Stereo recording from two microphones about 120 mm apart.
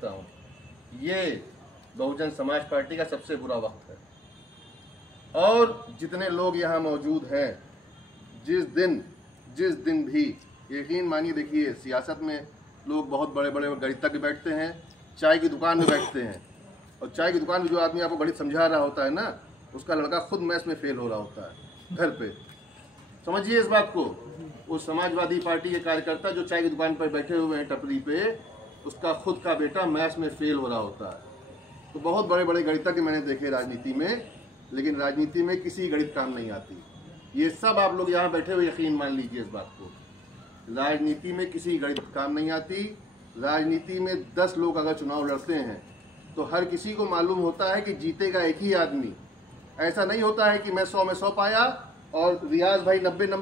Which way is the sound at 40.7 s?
20° right (ahead or behind).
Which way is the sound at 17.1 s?
10° right (ahead or behind).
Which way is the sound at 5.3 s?
15° right (ahead or behind).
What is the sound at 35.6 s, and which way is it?
A man's voice, 25° right (ahead or behind).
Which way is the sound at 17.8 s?
10° right (ahead or behind).